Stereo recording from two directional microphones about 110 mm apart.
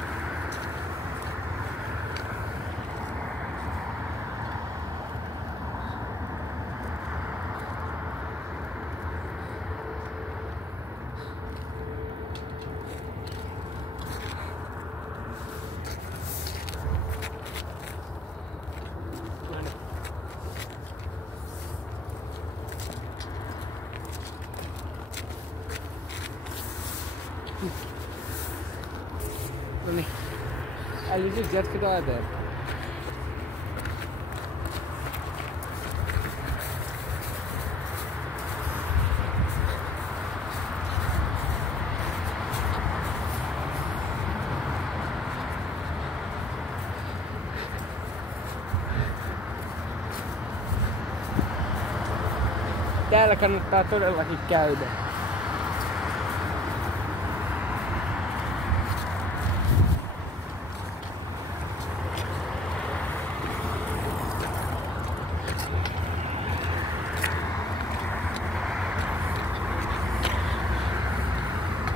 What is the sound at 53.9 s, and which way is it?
Speech, 45° right (ahead or behind).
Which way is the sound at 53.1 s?
75° right (ahead or behind).